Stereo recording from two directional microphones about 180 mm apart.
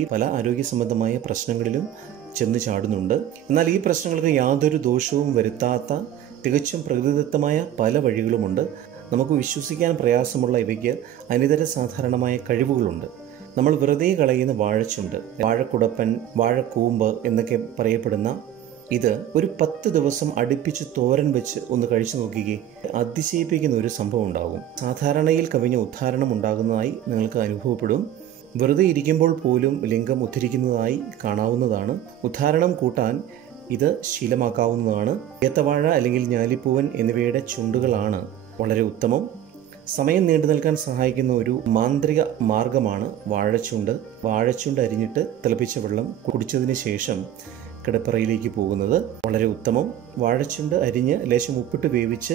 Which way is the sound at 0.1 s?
45° right (ahead or behind).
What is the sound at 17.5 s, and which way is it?
Speech, 50° right (ahead or behind).